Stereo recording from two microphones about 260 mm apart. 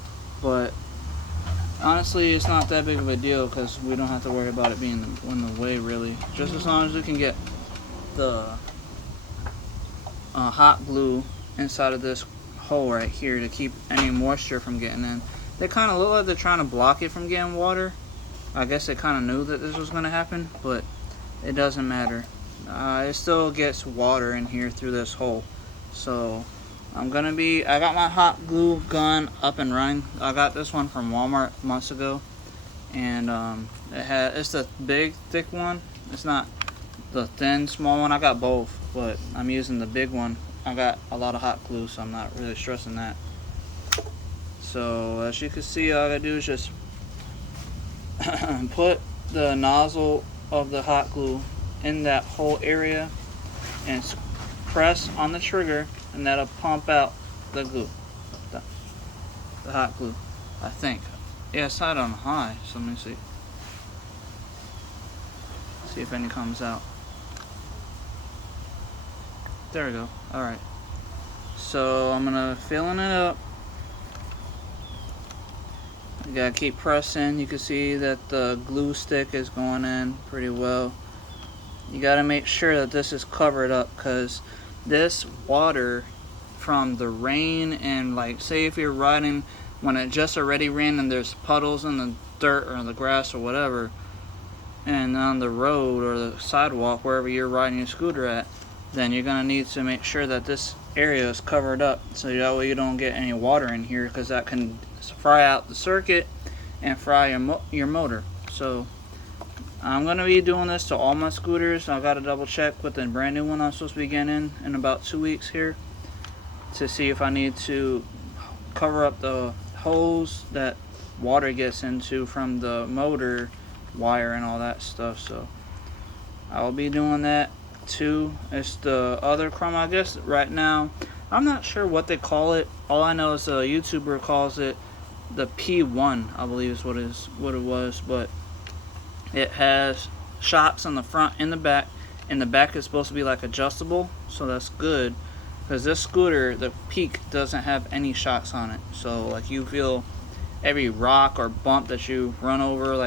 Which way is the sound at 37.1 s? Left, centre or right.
Centre.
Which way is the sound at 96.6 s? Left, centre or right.
Centre.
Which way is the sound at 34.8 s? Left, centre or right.
Right.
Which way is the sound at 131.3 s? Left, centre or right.
Centre.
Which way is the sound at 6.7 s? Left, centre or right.
Centre.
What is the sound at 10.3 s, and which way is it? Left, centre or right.
Speech, centre.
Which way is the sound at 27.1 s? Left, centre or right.
Centre.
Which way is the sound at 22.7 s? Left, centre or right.
Centre.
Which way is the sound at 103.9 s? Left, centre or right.
Centre.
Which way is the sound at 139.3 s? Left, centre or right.
Centre.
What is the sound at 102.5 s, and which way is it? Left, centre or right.
Speech, right.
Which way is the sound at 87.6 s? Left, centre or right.
Centre.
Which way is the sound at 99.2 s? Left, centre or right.
Centre.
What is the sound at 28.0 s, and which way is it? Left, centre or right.
Speech, centre.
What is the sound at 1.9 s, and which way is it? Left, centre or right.
Speech, centre.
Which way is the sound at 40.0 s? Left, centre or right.
Centre.